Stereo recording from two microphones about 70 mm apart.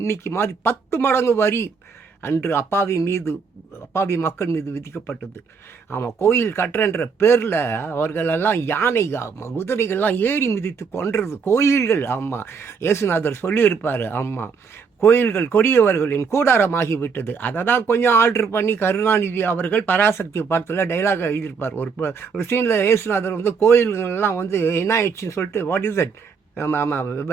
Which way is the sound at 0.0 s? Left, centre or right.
Left.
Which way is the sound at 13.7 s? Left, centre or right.
Left.